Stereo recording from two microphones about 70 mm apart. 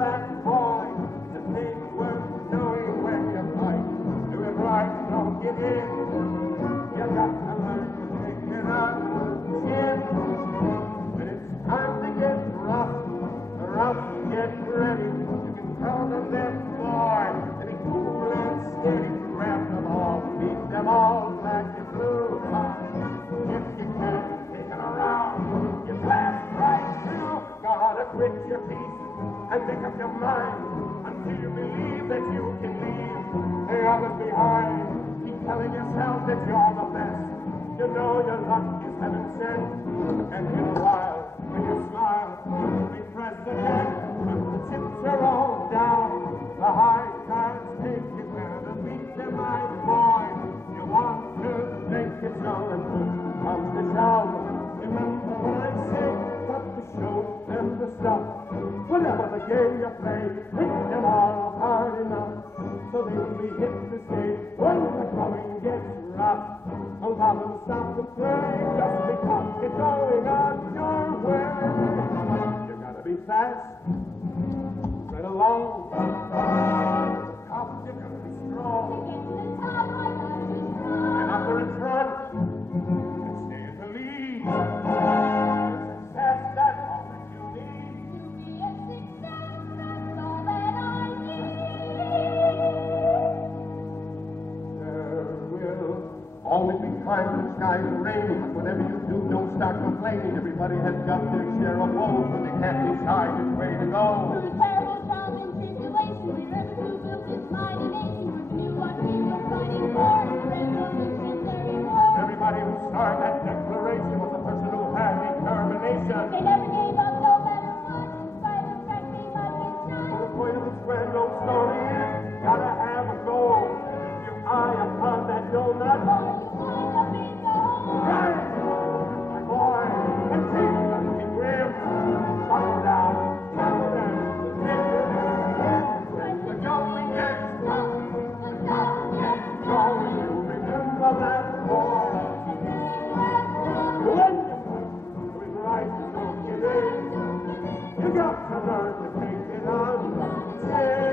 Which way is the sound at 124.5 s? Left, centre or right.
Left.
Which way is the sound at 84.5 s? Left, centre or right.
Left.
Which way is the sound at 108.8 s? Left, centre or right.
Left.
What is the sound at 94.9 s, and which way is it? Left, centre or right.
Music, left.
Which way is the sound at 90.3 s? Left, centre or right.
Left.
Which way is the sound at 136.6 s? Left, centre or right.
Left.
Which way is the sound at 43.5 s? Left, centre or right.
Left.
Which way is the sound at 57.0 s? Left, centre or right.
Left.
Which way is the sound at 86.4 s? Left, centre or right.
Left.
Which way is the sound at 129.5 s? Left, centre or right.
Left.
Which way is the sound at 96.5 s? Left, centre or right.
Left.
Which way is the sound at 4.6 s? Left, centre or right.
Left.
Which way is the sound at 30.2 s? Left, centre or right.
Left.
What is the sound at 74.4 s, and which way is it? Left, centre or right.
Music, left.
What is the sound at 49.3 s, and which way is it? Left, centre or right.
Music, left.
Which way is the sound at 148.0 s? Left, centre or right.
Left.